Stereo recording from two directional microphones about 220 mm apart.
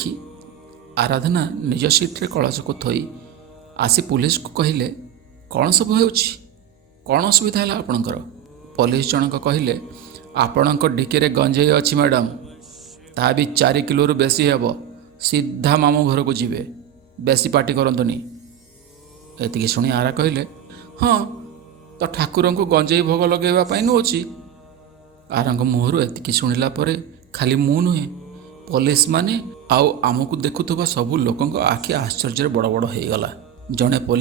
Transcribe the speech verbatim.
କି? ଆରାଧନା ନିଜ ସିଟ୍ରେ କଳସକୁ ଥୋଇ ଆସି ପୁଲିସକୁ କହିଲେ, କ'ଣ ସବୁ ହେଉଛି? କ'ଣ ଅସୁବିଧା ହେଲା ଆପଣଙ୍କର? ପୋଲିସ ଜଣକ କହିଲେ, ଆପଣଙ୍କ ଡିକିରେ ଗଞ୍ଜେଇ ଅଛି ମ୍ୟାଡ଼ାମ୍, ତା ବି ଚାରି କିଲୋରୁ ବେଶୀ ହେବ। ସିଧା ମାମୁଁ ଘରକୁ ଯିବେ, ବେଶୀ ପାଟି କରନ୍ତୁନି। ଏତିକି ଶୁଣି ଆରା କହିଲେ, ହଁ ତ ଠାକୁରଙ୍କୁ ଗଞ୍ଜେଇ ଭୋଗ ଲଗାଇବା ପାଇଁ ନେଉଛି। ଆରାଙ୍କ ମୁହଁରୁ ଏତିକି ଶୁଣିଲା ପରେ ଖାଲି ମୁଁ ନୁହେଁ, ପୋଲିସ ମାନେ ଆଉ ଆମକୁ ଦେଖୁଥିବା ସବୁ ଲୋକଙ୍କ ଆଖି ଆଶ୍ଚର୍ଯ୍ୟରେ ବଡ଼ ବଡ଼ ହୋଇଗଲା। ଜଣେ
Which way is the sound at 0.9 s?
50° right (ahead or behind).